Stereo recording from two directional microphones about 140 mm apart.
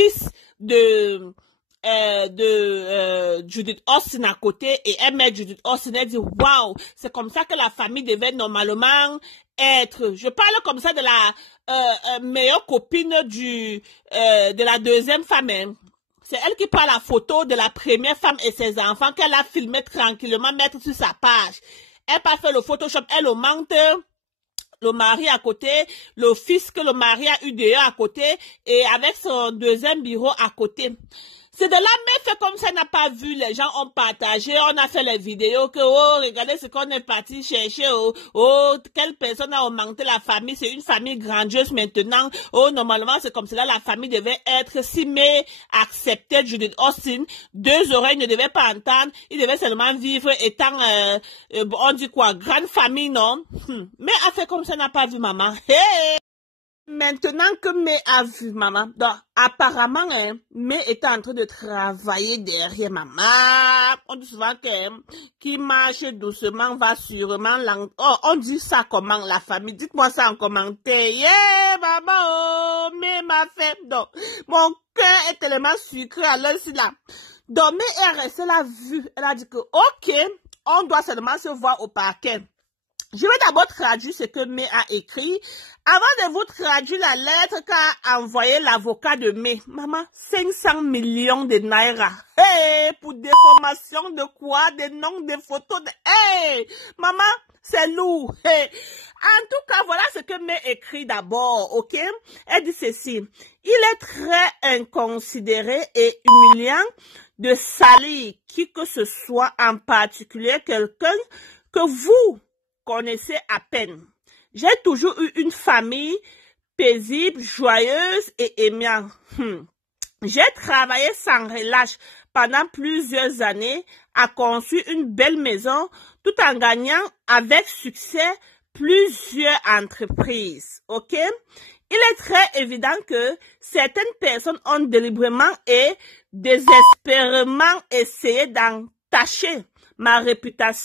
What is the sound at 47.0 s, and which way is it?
Speech, 50° left (ahead or behind).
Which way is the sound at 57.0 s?
25° left (ahead or behind).